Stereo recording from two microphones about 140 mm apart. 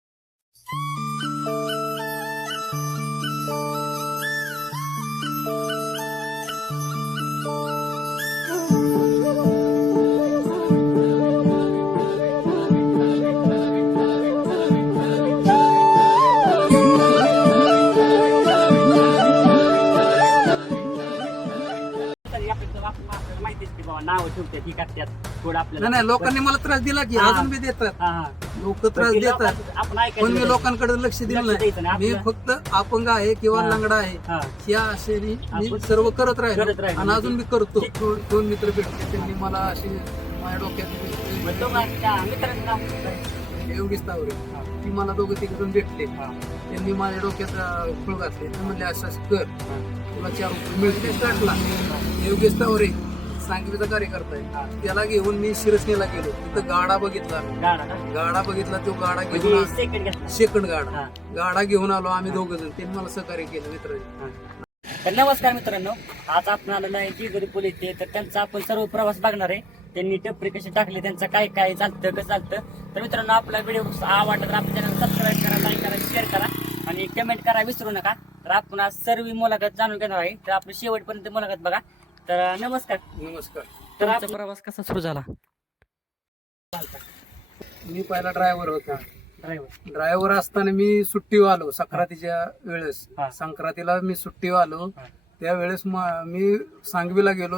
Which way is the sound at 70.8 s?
30° right (ahead or behind).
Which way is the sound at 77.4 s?
25° right (ahead or behind).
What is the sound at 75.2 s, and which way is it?
Speech, 60° left (ahead or behind).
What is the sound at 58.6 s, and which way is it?
Speech, centre (ahead or behind).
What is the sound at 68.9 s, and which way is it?
Speech, 25° right (ahead or behind).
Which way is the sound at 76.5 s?
50° left (ahead or behind).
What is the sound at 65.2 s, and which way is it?
Speech, 25° right (ahead or behind).